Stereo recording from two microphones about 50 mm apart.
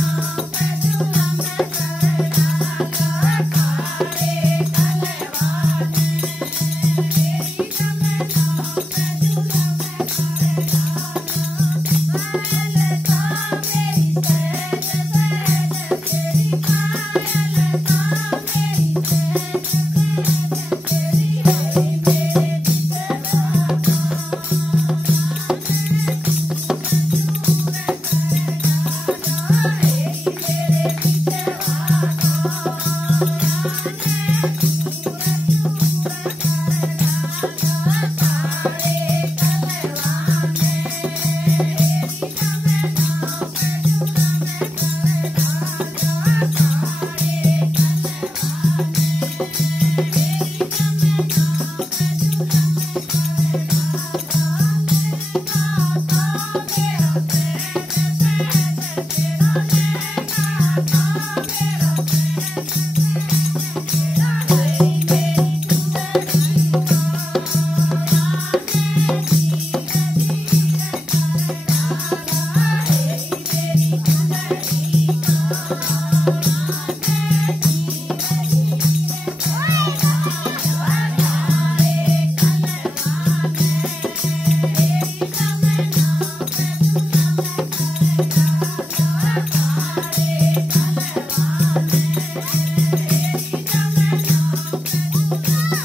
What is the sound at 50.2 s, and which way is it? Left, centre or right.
Music, centre.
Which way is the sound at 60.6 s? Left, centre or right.
Centre.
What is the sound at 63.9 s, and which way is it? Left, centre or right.
Music, centre.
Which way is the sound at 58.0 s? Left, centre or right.
Centre.